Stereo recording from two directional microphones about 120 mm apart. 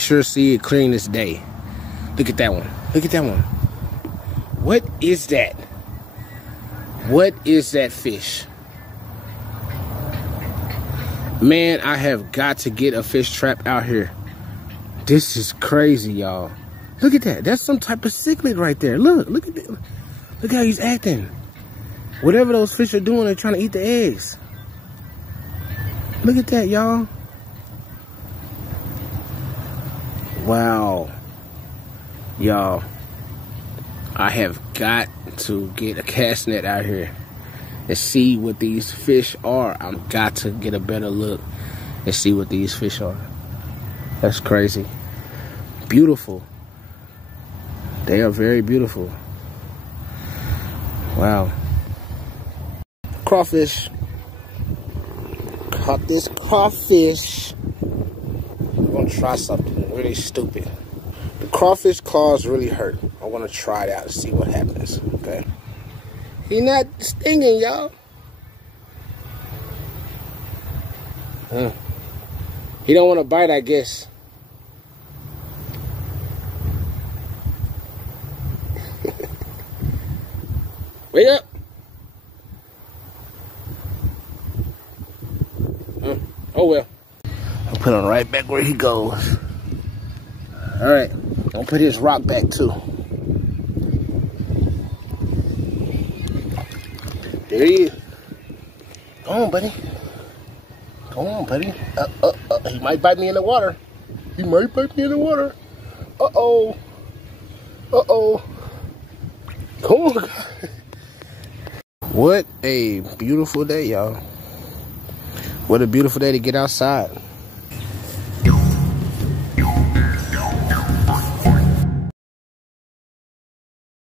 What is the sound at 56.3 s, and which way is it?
Speech, 55° right (ahead or behind).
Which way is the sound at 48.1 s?
20° left (ahead or behind).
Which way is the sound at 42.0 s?
5° left (ahead or behind).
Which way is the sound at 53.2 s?
15° right (ahead or behind).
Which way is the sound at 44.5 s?
10° left (ahead or behind).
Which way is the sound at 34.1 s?
15° left (ahead or behind).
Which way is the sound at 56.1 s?
35° right (ahead or behind).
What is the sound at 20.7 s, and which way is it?
Speech, 20° left (ahead or behind).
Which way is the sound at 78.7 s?
40° right (ahead or behind).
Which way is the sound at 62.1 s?
5° right (ahead or behind).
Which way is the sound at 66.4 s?
40° right (ahead or behind).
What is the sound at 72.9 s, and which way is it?
Speech, 40° right (ahead or behind).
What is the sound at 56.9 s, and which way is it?
A woman's voice, 45° right (ahead or behind).